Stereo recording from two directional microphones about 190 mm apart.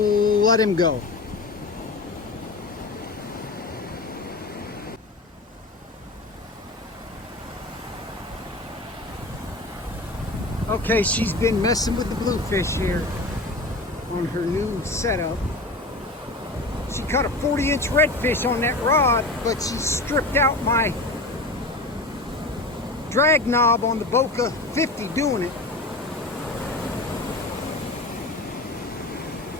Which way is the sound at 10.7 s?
10° left (ahead or behind).